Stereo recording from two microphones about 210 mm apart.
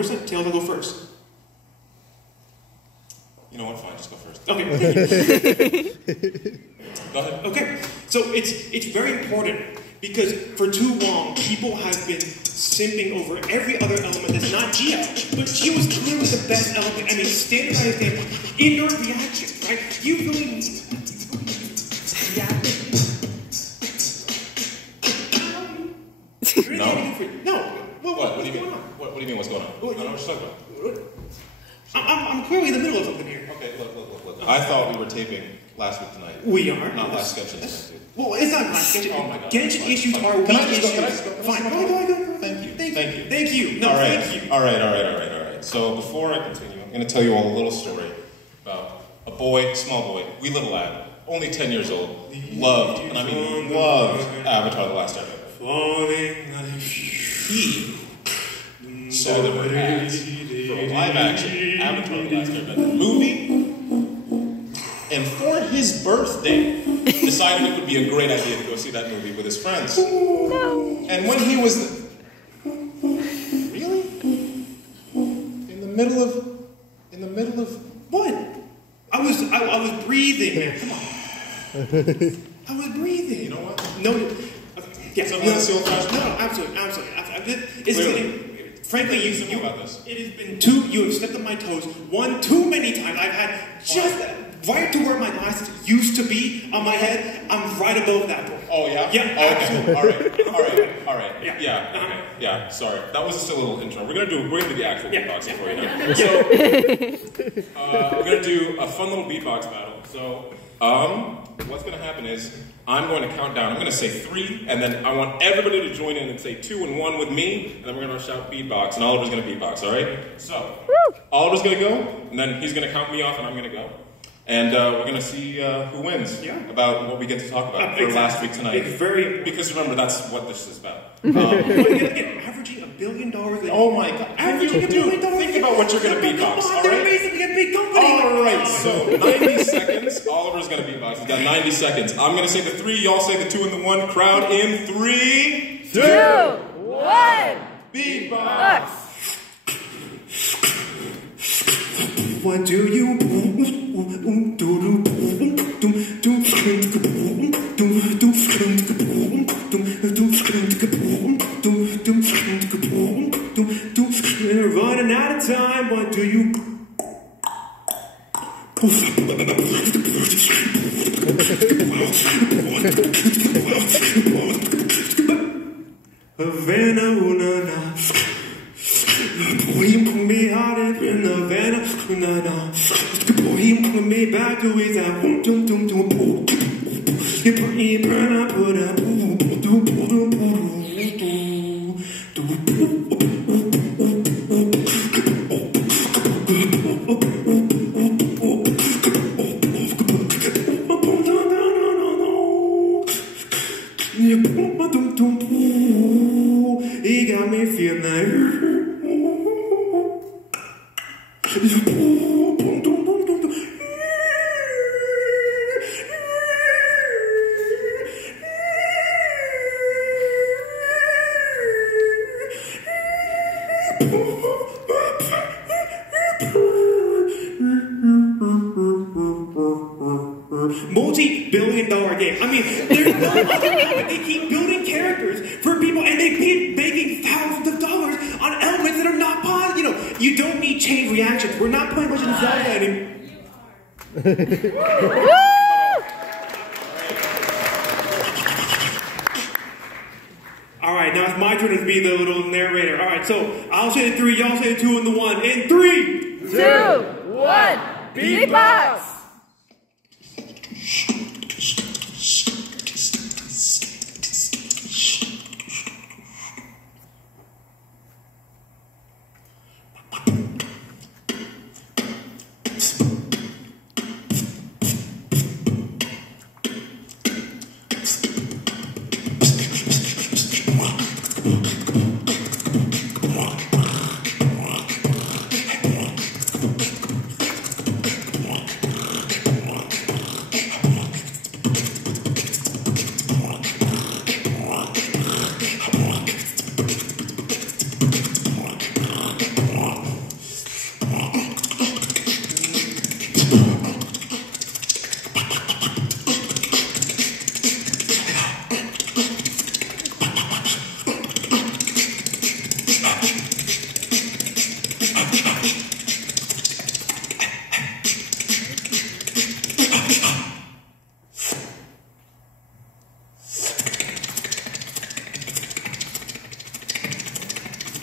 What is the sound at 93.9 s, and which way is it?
A man's voice, 40° left (ahead or behind).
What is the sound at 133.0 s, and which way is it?
A man's voice, 40° left (ahead or behind).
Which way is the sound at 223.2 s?
40° left (ahead or behind).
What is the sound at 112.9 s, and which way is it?
A man's voice, 35° left (ahead or behind).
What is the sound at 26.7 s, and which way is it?
A man's voice, 45° left (ahead or behind).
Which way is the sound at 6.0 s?
55° left (ahead or behind).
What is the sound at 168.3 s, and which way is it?
Beatboxing, 40° left (ahead or behind).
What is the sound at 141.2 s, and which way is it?
A man's voice, 35° left (ahead or behind).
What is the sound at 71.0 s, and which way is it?
A man's voice, 35° left (ahead or behind).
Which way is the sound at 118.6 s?
40° left (ahead or behind).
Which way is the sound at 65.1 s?
35° left (ahead or behind).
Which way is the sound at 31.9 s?
45° left (ahead or behind).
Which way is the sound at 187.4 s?
35° left (ahead or behind).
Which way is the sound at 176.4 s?
45° left (ahead or behind).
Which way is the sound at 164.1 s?
40° left (ahead or behind).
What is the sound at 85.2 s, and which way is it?
A man's voice, 40° left (ahead or behind).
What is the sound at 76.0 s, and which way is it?
A man's voice, 40° left (ahead or behind).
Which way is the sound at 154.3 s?
40° left (ahead or behind).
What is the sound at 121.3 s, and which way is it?
A man's voice, 40° left (ahead or behind).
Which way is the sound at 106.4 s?
Centre (ahead or behind).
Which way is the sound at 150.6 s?
40° left (ahead or behind).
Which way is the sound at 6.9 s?
40° left (ahead or behind).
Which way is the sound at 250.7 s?
35° left (ahead or behind).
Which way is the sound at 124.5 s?
40° left (ahead or behind).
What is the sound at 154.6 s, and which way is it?
Music, 40° left (ahead or behind).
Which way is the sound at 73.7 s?
35° left (ahead or behind).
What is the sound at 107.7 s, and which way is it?
A man's voice, 40° left (ahead or behind).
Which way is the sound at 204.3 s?
40° left (ahead or behind).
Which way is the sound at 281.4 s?
35° left (ahead or behind).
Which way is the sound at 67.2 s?
35° left (ahead or behind).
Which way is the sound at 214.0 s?
40° left (ahead or behind).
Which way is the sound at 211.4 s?
40° left (ahead or behind).